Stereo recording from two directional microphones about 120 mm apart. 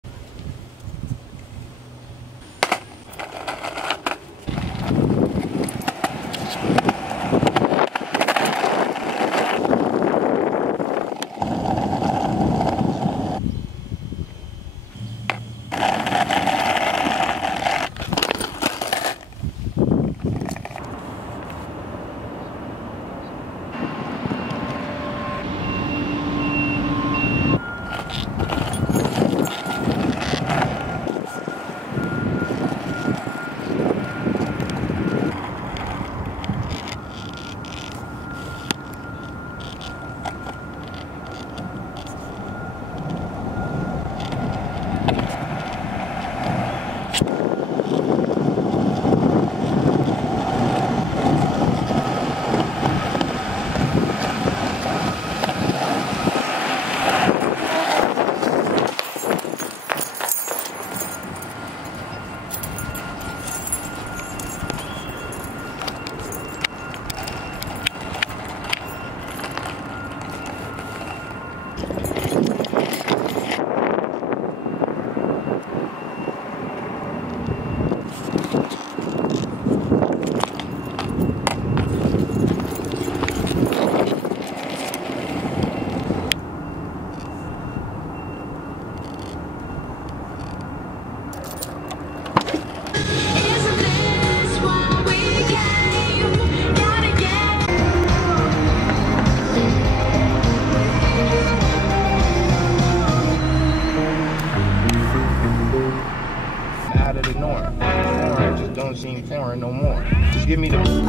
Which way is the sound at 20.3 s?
10° left (ahead or behind).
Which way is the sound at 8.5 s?
Centre (ahead or behind).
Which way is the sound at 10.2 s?
30° left (ahead or behind).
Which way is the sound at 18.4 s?
25° left (ahead or behind).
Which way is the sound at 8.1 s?
10° right (ahead or behind).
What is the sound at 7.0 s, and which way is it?
Vehicle, 10° left (ahead or behind).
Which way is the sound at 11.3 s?
Centre (ahead or behind).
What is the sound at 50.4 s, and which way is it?
Boat, centre (ahead or behind).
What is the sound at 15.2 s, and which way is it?
Sewing machine, centre (ahead or behind).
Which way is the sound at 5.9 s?
5° left (ahead or behind).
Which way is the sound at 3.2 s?
5° right (ahead or behind).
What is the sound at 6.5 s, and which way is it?
Skateboard, centre (ahead or behind).